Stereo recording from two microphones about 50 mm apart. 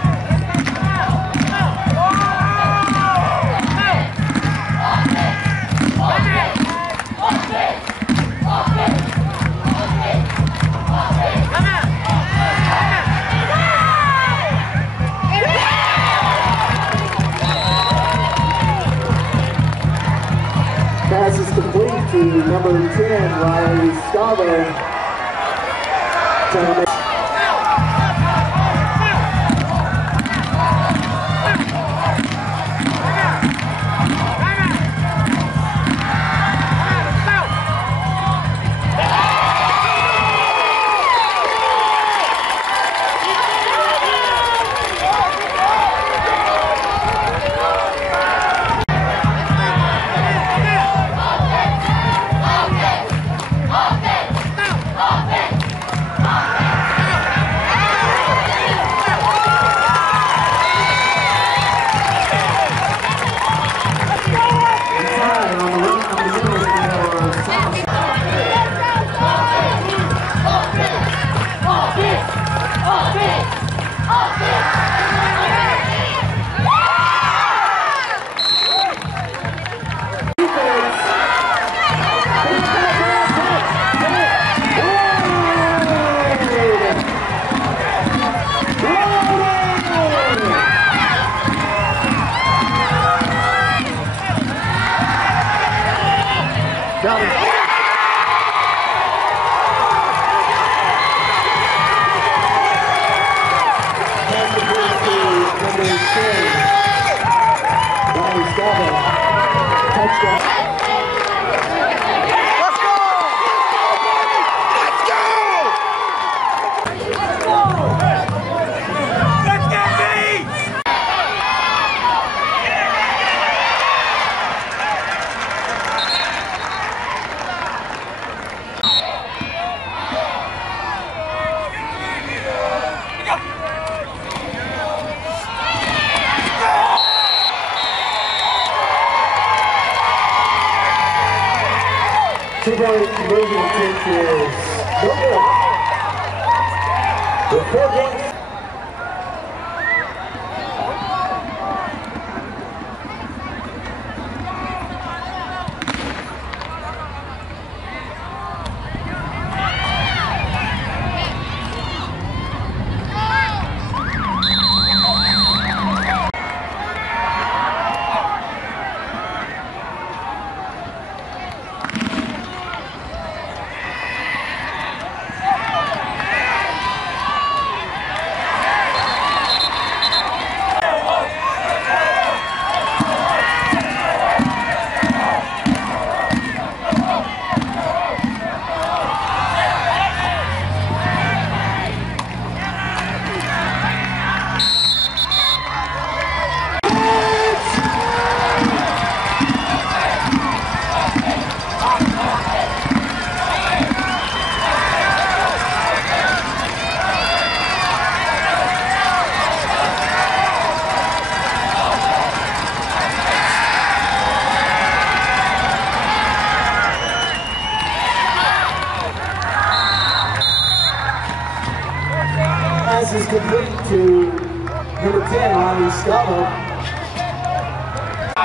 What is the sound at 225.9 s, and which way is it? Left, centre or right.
Music, right.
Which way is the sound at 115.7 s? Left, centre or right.
Centre.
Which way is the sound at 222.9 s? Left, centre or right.
Right.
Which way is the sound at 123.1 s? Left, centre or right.
Centre.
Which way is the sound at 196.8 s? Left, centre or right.
Centre.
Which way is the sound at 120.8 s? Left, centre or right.
Centre.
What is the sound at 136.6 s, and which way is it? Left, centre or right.
Basketball bounce, centre.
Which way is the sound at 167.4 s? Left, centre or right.
Centre.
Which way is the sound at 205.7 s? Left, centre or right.
Centre.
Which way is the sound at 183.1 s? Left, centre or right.
Centre.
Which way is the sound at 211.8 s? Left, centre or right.
Centre.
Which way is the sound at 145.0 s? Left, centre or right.
Centre.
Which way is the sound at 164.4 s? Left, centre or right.
Centre.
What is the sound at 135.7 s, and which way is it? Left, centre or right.
Run, centre.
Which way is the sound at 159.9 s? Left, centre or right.
Left.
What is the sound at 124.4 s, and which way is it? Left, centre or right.
Run, centre.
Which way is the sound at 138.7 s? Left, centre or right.
Centre.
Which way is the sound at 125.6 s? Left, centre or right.
Centre.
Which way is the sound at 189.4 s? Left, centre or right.
Centre.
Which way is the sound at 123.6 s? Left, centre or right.
Centre.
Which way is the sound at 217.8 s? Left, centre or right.
Centre.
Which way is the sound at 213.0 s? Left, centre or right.
Centre.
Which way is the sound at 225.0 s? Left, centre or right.
Right.